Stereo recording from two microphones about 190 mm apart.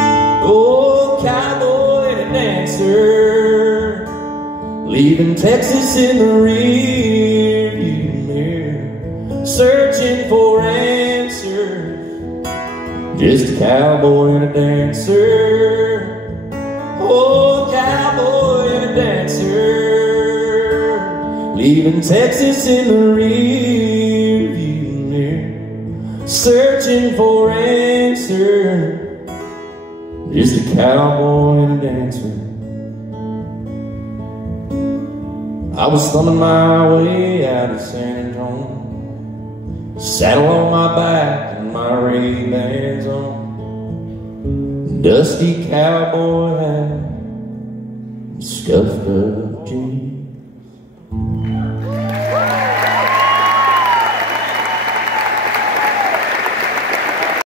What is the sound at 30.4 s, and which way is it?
Speech, 45° right (ahead or behind).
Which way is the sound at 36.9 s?
45° right (ahead or behind).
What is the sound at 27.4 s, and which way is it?
Music, 45° right (ahead or behind).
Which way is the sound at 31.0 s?
20° right (ahead or behind).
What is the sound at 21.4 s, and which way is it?
Music, 45° right (ahead or behind).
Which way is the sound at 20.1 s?
20° right (ahead or behind).